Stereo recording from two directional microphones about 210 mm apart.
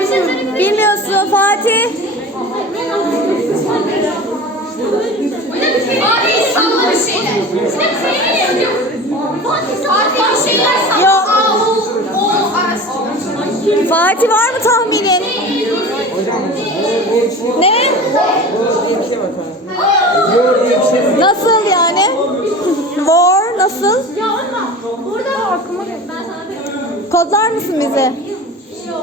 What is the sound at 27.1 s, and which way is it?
A woman's voice, 15° left (ahead or behind).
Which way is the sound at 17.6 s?
30° left (ahead or behind).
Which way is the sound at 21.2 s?
20° left (ahead or behind).